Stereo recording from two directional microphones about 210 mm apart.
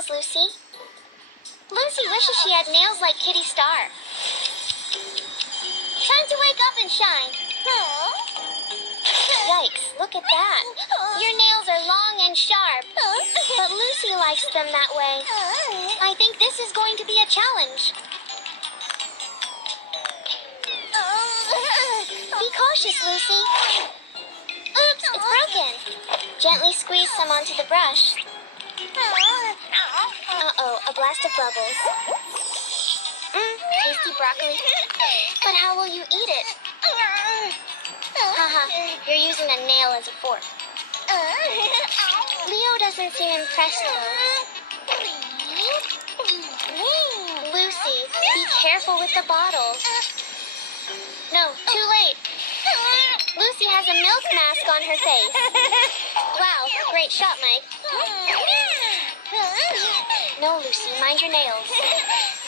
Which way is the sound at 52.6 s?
45° left (ahead or behind).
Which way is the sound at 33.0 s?
35° left (ahead or behind).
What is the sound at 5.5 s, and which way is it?
Speech, 30° left (ahead or behind).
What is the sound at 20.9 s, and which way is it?
Music, 30° left (ahead or behind).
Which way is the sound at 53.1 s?
50° left (ahead or behind).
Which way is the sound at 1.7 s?
30° left (ahead or behind).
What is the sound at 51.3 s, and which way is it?
Speech, 45° left (ahead or behind).